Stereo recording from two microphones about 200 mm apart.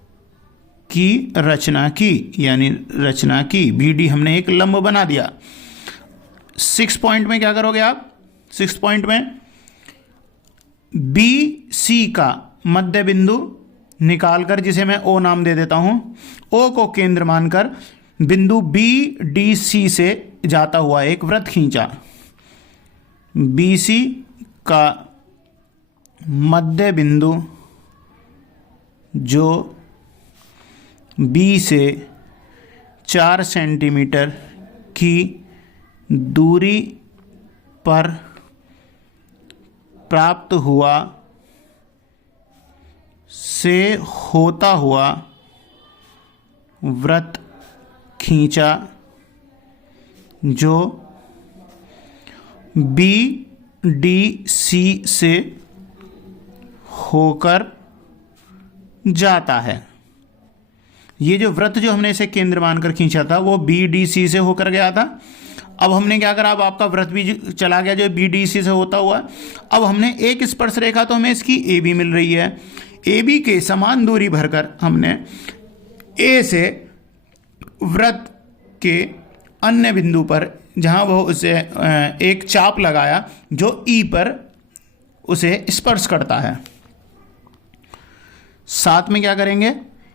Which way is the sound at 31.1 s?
55° left (ahead or behind).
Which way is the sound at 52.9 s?
55° left (ahead or behind).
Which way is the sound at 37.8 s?
55° left (ahead or behind).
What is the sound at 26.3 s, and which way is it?
Speech, 55° left (ahead or behind).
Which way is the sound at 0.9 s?
60° left (ahead or behind).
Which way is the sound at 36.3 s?
60° left (ahead or behind).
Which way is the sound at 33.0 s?
60° left (ahead or behind).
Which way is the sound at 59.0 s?
60° left (ahead or behind).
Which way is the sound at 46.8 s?
60° left (ahead or behind).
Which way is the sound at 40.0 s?
60° left (ahead or behind).